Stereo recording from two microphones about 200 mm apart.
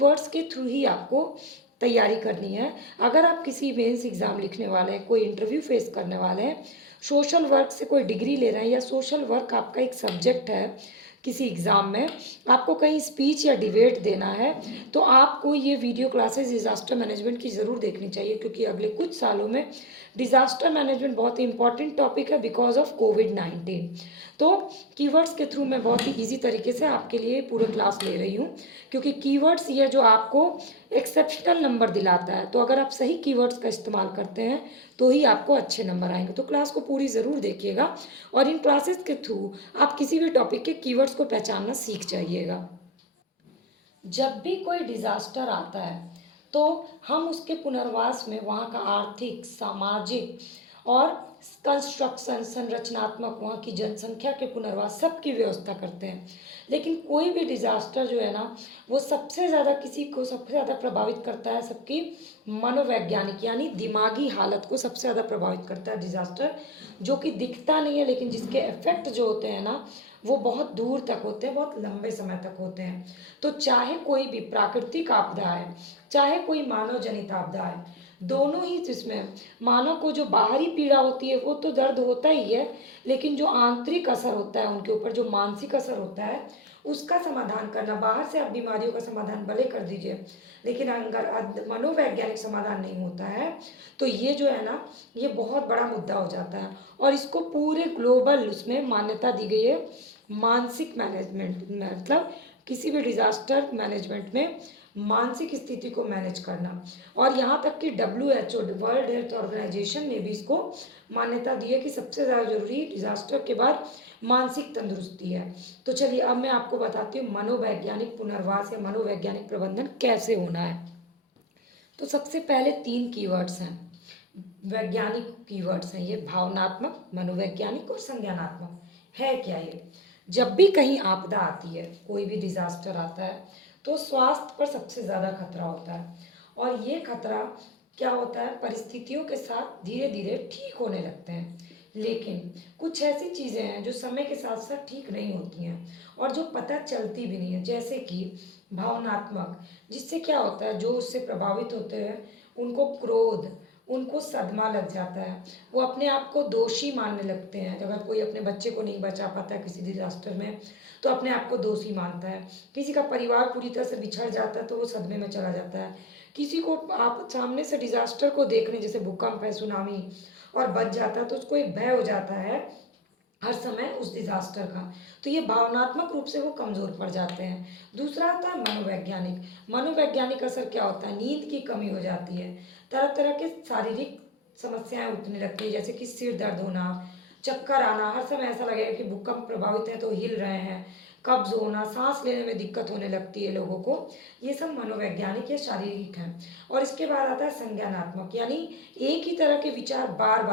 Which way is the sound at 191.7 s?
55° right (ahead or behind).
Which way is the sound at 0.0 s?
50° right (ahead or behind).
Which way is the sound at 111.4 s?
55° right (ahead or behind).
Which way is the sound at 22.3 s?
50° right (ahead or behind).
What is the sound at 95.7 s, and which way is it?
Speech, 60° right (ahead or behind).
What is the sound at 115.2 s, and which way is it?
A woman's voice, 70° right (ahead or behind).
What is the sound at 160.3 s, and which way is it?
A woman's voice, 55° right (ahead or behind).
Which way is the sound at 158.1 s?
55° right (ahead or behind).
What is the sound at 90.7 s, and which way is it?
Speech, 50° right (ahead or behind).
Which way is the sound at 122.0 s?
60° right (ahead or behind).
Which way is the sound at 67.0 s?
50° right (ahead or behind).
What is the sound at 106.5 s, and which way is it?
Speech, 55° right (ahead or behind).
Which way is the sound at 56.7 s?
45° right (ahead or behind).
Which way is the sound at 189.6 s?
55° right (ahead or behind).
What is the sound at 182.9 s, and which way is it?
A woman's voice, 45° right (ahead or behind).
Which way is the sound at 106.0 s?
65° right (ahead or behind).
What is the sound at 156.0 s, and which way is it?
Speech, 55° right (ahead or behind).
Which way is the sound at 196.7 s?
55° right (ahead or behind).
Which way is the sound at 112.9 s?
70° right (ahead or behind).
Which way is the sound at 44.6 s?
35° right (ahead or behind).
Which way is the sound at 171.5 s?
55° right (ahead or behind).